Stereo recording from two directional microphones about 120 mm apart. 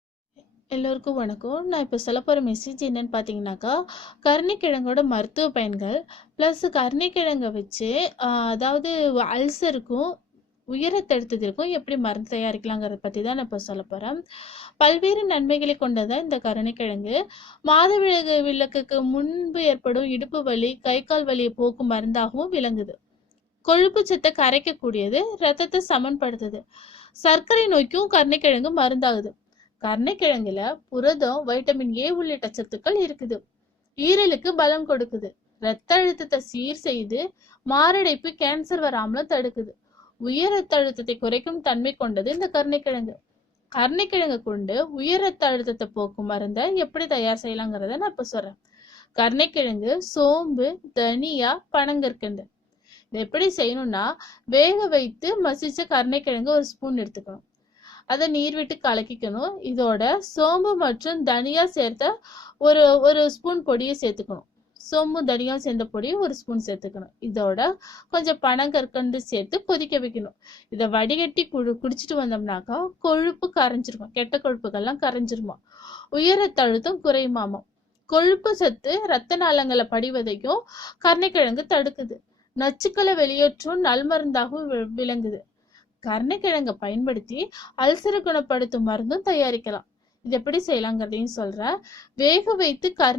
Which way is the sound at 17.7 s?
50° left (ahead or behind).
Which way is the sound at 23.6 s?
55° left (ahead or behind).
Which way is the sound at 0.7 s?
55° left (ahead or behind).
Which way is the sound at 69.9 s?
35° left (ahead or behind).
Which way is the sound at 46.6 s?
35° left (ahead or behind).